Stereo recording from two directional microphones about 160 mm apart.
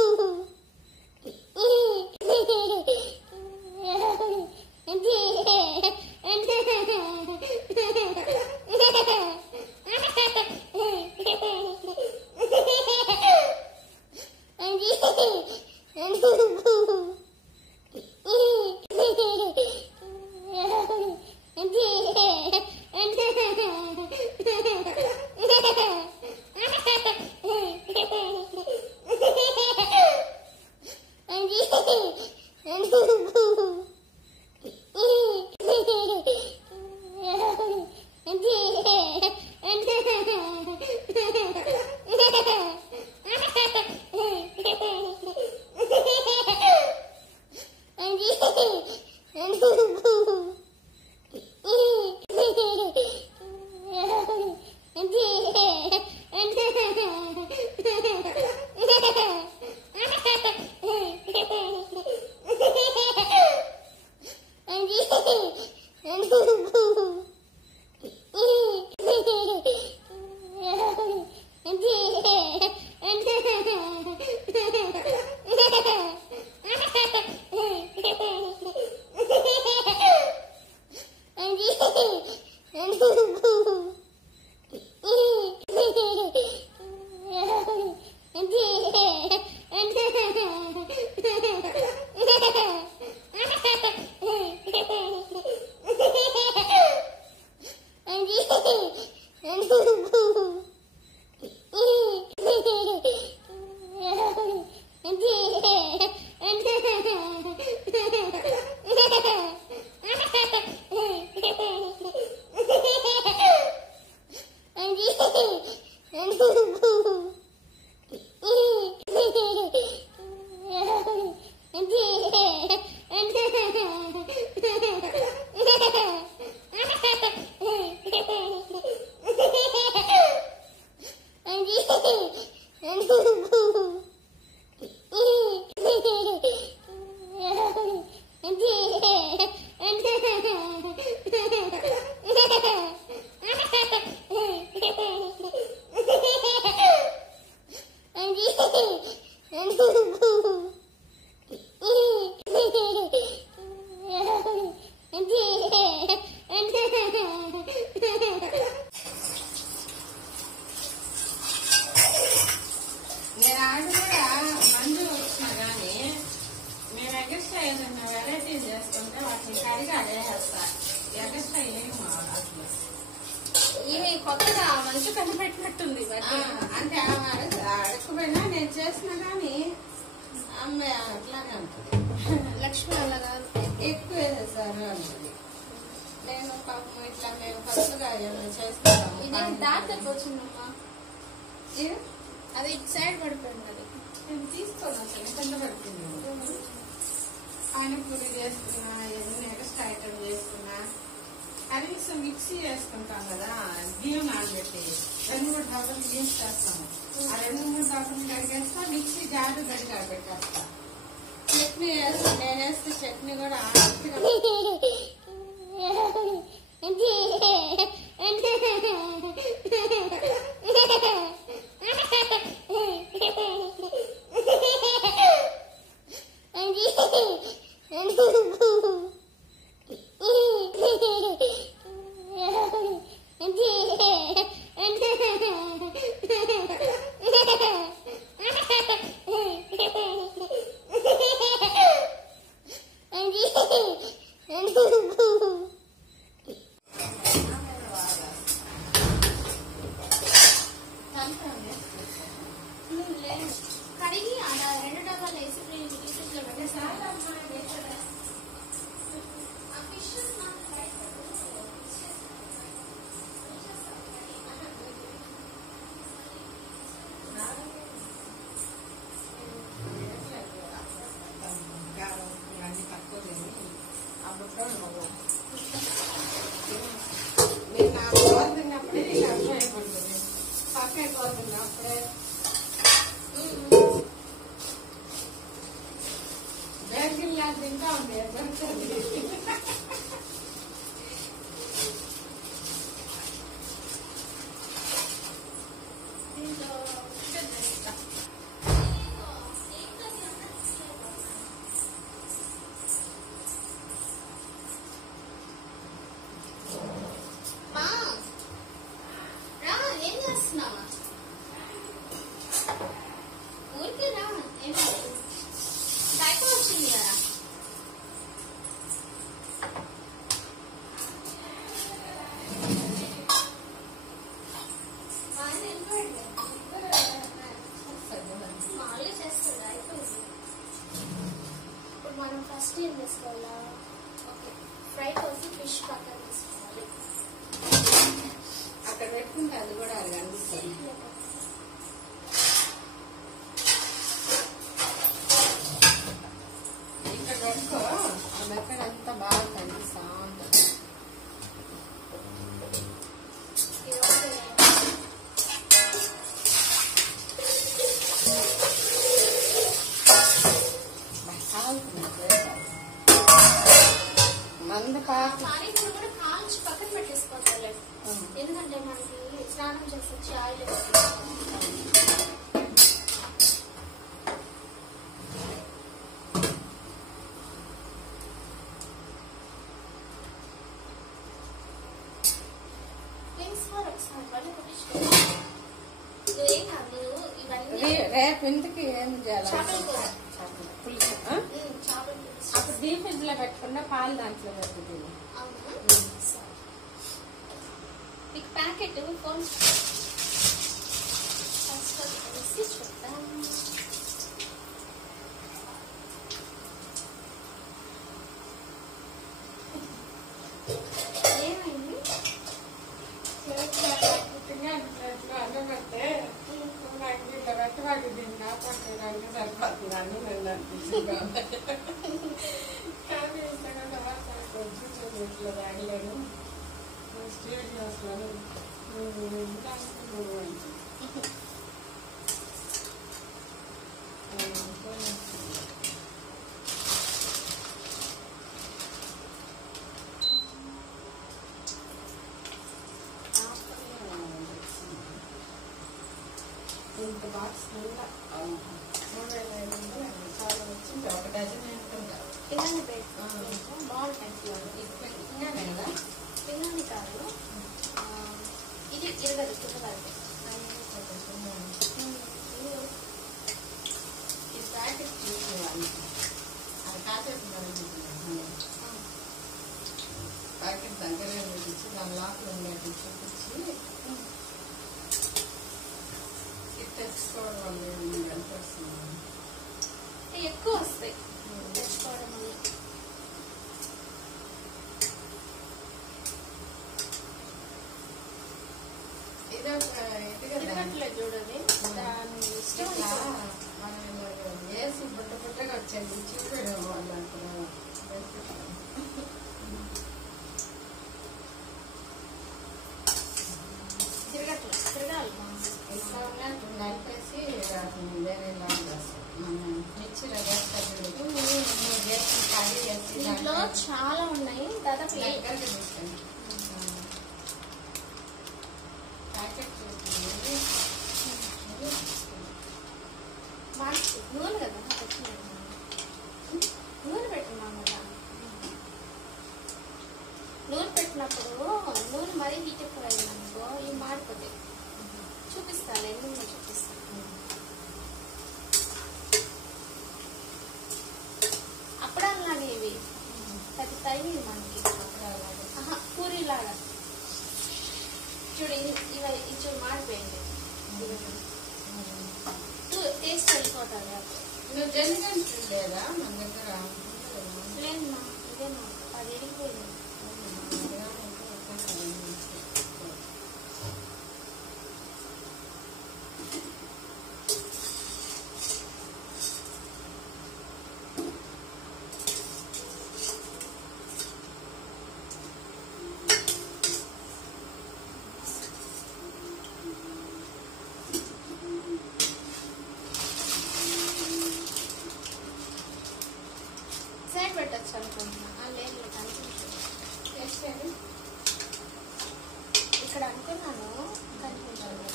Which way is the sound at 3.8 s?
35° right (ahead or behind).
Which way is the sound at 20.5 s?
35° right (ahead or behind).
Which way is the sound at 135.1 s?
30° right (ahead or behind).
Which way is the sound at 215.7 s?
35° right (ahead or behind).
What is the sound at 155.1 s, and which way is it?
Baby laughter, 35° right (ahead or behind).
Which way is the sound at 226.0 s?
30° right (ahead or behind).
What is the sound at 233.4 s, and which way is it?
Baby laughter, 35° right (ahead or behind).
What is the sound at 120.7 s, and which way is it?
Laughter, 35° right (ahead or behind).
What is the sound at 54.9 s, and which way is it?
Baby laughter, 35° right (ahead or behind).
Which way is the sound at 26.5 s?
45° right (ahead or behind).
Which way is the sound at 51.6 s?
30° right (ahead or behind).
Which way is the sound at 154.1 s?
35° right (ahead or behind).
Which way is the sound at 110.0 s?
45° right (ahead or behind).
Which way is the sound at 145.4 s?
45° right (ahead or behind).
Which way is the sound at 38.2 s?
35° right (ahead or behind).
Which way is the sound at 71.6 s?
35° right (ahead or behind).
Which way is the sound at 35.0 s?
30° right (ahead or behind).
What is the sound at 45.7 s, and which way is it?
Laughter, 40° right (ahead or behind).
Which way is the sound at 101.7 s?
30° right (ahead or behind).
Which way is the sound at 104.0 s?
35° right (ahead or behind).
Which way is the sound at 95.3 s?
45° right (ahead or behind).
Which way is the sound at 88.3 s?
35° right (ahead or behind).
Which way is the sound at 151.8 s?
30° right (ahead or behind).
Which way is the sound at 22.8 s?
35° right (ahead or behind).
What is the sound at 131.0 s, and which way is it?
Laughter, 25° right (ahead or behind).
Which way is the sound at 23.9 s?
40° right (ahead or behind).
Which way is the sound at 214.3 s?
30° right (ahead or behind).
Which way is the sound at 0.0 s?
20° right (ahead or behind).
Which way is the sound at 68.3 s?
30° right (ahead or behind).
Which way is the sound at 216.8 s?
35° right (ahead or behind).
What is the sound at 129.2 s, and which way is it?
Laughter, 40° right (ahead or behind).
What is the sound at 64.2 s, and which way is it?
Laughter, 25° right (ahead or behind).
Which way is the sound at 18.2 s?
30° right (ahead or behind).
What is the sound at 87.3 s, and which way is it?
Laughter, 35° right (ahead or behind).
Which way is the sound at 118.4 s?
30° right (ahead or behind).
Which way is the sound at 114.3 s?
30° right (ahead or behind).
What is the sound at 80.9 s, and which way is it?
Laughter, 30° right (ahead or behind).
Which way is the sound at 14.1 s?
30° right (ahead or behind).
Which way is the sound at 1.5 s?
30° right (ahead or behind).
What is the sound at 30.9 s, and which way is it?
Laughter, 25° right (ahead or behind).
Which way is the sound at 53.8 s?
35° right (ahead or behind).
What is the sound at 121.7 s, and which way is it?
Baby laughter, 35° right (ahead or behind).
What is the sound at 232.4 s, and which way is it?
Laughter, 35° right (ahead or behind).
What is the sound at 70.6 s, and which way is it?
Laughter, 35° right (ahead or behind).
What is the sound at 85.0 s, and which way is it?
Laughter, 30° right (ahead or behind).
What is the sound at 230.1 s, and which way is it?
Baby laughter, 30° right (ahead or behind).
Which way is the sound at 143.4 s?
45° right (ahead or behind).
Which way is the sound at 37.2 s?
35° right (ahead or behind).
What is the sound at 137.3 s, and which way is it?
Baby laughter, 35° right (ahead or behind).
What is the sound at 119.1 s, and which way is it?
Laughter, 30° right (ahead or behind).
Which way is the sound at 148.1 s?
25° right (ahead or behind).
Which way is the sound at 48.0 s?
30° right (ahead or behind).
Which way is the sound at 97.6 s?
25° right (ahead or behind).